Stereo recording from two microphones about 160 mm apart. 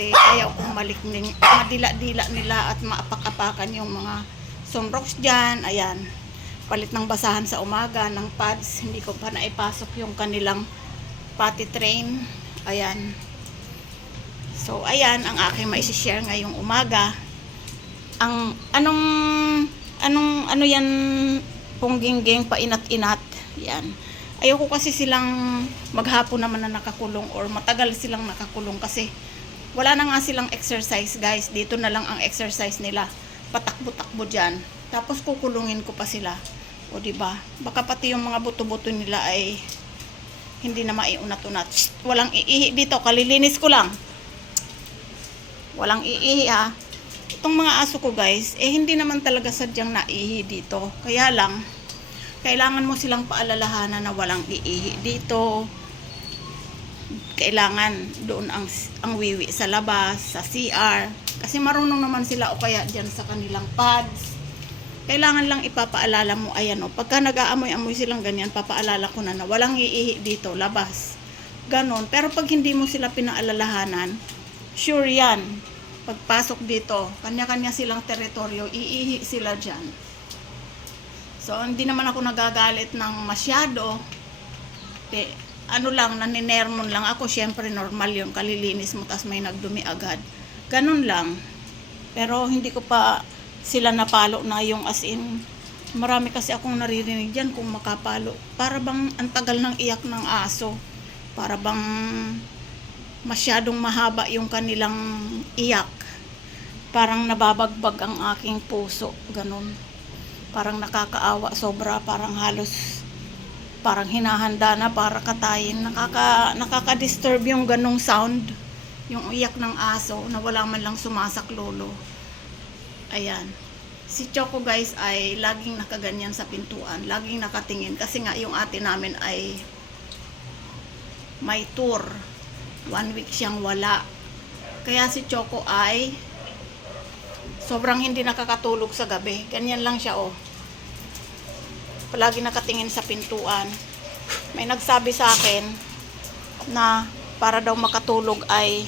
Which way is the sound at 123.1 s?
10° left (ahead or behind).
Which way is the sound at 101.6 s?
5° left (ahead or behind).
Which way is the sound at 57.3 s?
Centre (ahead or behind).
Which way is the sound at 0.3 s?
10° left (ahead or behind).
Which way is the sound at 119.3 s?
15° left (ahead or behind).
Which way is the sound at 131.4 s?
10° left (ahead or behind).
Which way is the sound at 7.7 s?
15° left (ahead or behind).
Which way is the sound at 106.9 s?
Centre (ahead or behind).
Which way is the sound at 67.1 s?
Centre (ahead or behind).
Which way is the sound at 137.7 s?
5° left (ahead or behind).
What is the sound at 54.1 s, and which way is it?
Speech, 5° left (ahead or behind).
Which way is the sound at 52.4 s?
10° left (ahead or behind).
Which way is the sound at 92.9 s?
5° left (ahead or behind).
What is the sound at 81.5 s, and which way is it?
Speech, 15° left (ahead or behind).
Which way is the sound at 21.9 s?
5° left (ahead or behind).